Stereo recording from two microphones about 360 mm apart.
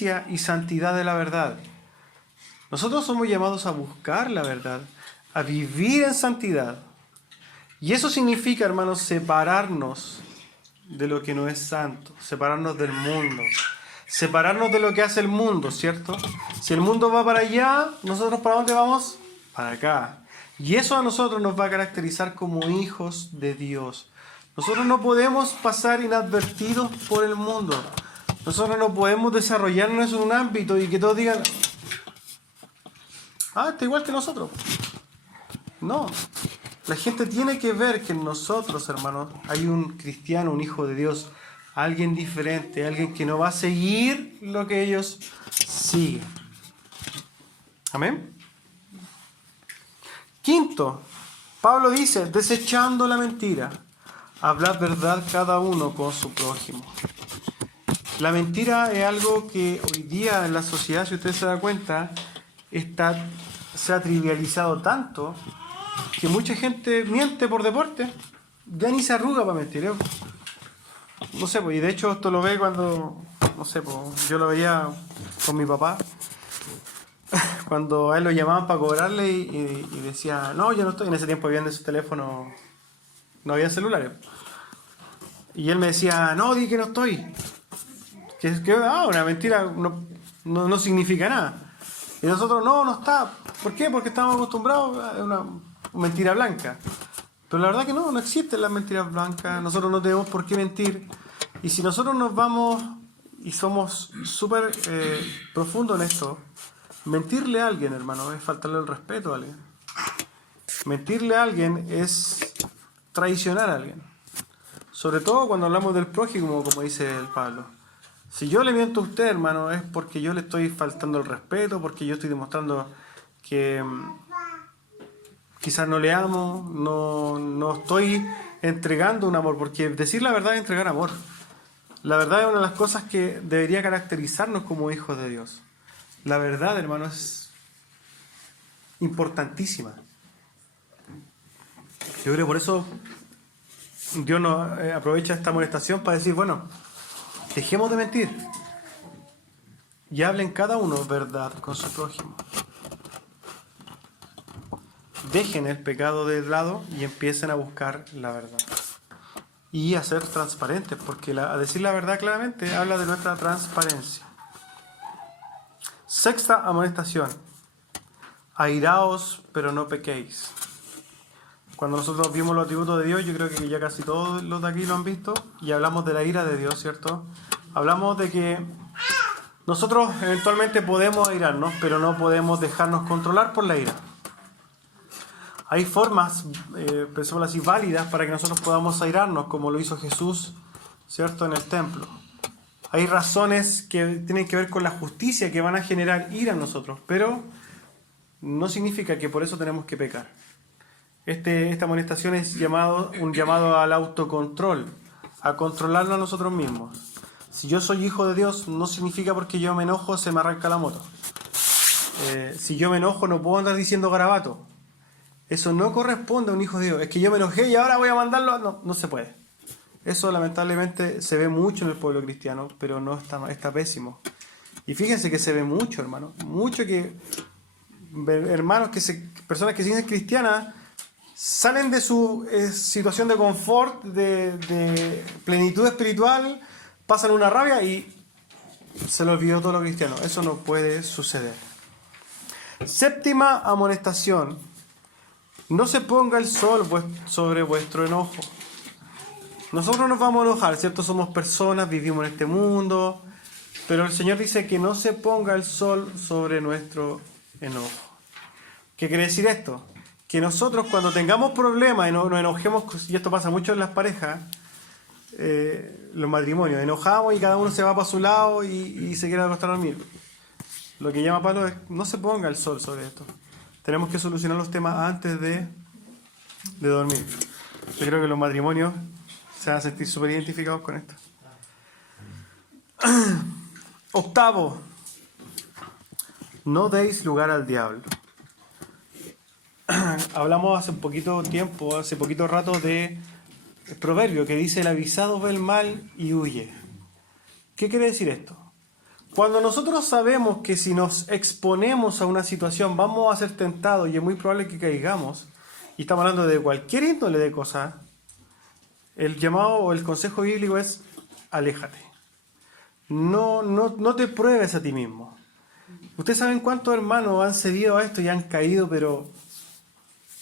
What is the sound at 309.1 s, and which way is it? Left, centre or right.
Speech, centre.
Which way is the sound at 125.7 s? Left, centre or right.
Centre.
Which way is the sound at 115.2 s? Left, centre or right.
Centre.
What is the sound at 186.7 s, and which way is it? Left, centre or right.
Speech, left.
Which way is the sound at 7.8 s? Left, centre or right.
Centre.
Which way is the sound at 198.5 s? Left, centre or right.
Centre.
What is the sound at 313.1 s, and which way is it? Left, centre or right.
Speech, centre.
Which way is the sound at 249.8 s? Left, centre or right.
Centre.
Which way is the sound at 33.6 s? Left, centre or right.
Centre.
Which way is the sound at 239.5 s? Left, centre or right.
Left.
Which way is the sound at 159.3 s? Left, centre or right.
Centre.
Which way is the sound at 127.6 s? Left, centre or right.
Centre.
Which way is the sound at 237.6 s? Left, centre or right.
Centre.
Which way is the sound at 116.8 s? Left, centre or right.
Centre.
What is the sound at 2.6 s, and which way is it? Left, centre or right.
Speech, centre.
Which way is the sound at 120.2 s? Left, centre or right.
Centre.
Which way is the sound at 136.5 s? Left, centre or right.
Centre.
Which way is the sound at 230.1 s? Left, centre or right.
Centre.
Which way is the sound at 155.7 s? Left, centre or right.
Centre.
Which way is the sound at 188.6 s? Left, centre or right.
Left.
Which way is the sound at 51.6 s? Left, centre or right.
Centre.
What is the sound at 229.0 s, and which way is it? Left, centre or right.
Speech, left.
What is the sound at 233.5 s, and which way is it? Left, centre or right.
A man's voice, centre.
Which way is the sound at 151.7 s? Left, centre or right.
Left.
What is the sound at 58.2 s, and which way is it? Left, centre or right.
Speech, centre.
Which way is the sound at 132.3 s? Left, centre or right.
Centre.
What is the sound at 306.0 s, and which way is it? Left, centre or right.
Speech, centre.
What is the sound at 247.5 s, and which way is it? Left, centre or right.
A man's voice, centre.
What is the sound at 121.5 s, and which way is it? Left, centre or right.
Speech, centre.